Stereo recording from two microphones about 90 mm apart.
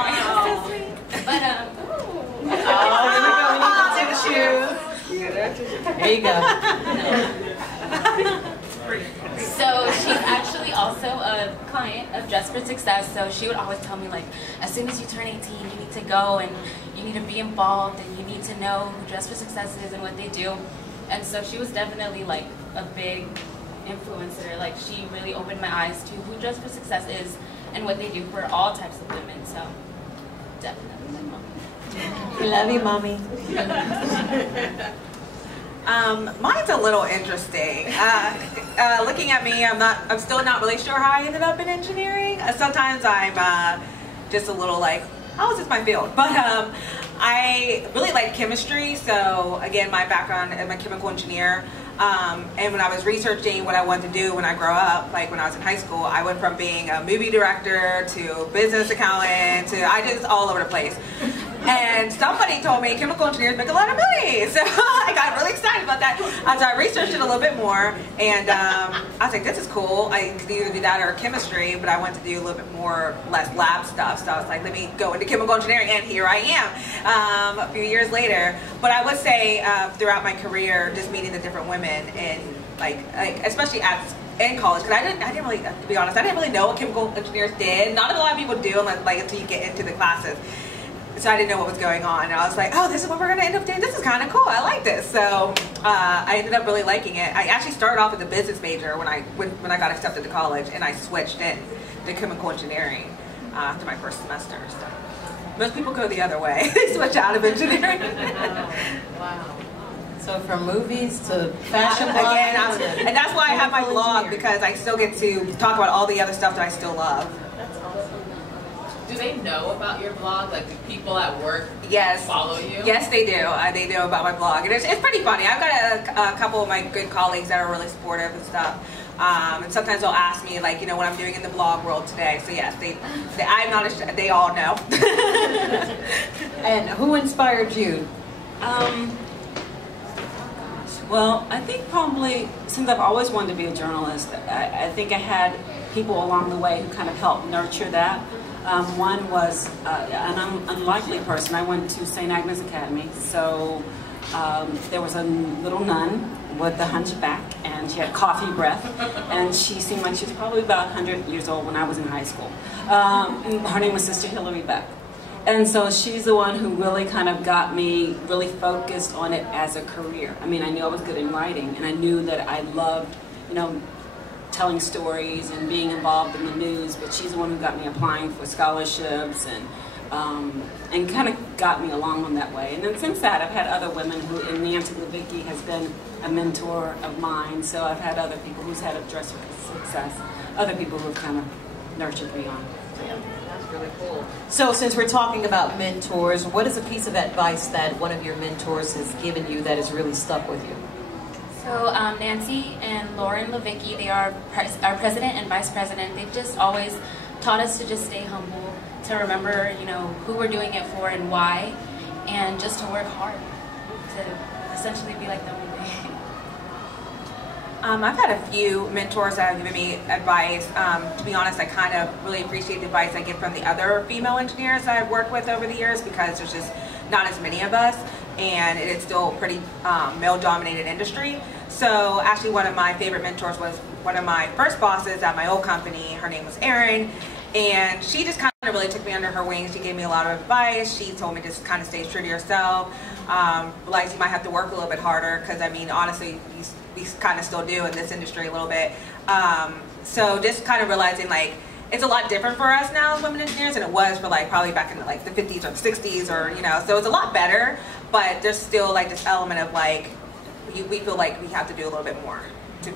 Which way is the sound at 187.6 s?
25° left (ahead or behind).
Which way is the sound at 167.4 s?
25° left (ahead or behind).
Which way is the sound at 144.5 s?
25° left (ahead or behind).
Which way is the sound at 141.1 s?
25° left (ahead or behind).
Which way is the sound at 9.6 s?
20° left (ahead or behind).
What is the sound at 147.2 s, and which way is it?
A woman's voice, 25° left (ahead or behind).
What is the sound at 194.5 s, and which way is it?
Speech, 20° left (ahead or behind).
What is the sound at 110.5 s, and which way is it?
A woman's voice, 20° left (ahead or behind).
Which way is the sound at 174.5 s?
25° left (ahead or behind).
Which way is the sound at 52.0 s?
20° left (ahead or behind).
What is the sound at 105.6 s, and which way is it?
A woman's voice, 20° left (ahead or behind).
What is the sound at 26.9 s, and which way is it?
A woman's voice, 25° left (ahead or behind).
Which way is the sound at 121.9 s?
25° left (ahead or behind).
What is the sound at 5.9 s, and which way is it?
A woman's voice, 20° left (ahead or behind).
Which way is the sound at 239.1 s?
20° left (ahead or behind).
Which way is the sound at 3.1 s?
5° right (ahead or behind).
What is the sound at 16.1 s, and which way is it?
A woman's voice, 25° left (ahead or behind).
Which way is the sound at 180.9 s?
25° left (ahead or behind).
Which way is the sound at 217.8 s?
25° left (ahead or behind).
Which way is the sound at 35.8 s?
20° left (ahead or behind).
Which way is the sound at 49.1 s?
20° left (ahead or behind).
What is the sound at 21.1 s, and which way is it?
A woman's voice, 20° left (ahead or behind).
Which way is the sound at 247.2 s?
20° left (ahead or behind).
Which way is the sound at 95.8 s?
20° left (ahead or behind).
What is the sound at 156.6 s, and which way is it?
A woman's voice, 25° left (ahead or behind).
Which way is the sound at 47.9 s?
20° left (ahead or behind).